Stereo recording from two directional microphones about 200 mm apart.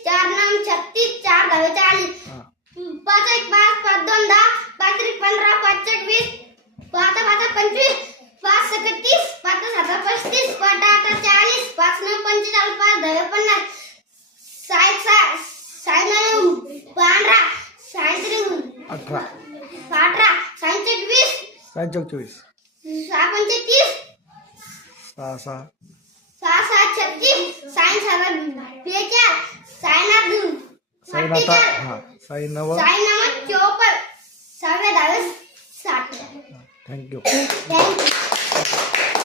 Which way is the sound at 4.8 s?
15° right (ahead or behind).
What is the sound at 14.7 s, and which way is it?
Hands, 20° right (ahead or behind).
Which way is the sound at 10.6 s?
20° right (ahead or behind).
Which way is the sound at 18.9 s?
15° left (ahead or behind).